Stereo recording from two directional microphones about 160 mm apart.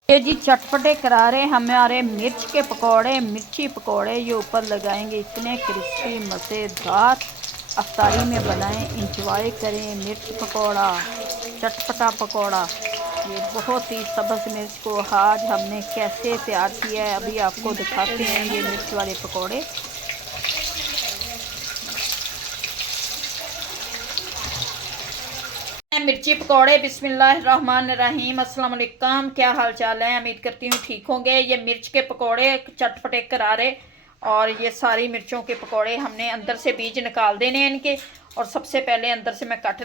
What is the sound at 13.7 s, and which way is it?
Speech, 15° right (ahead or behind).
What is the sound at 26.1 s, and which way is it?
A woman's voice, 20° right (ahead or behind).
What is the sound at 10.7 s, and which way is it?
Speech, 15° right (ahead or behind).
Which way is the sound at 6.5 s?
15° right (ahead or behind).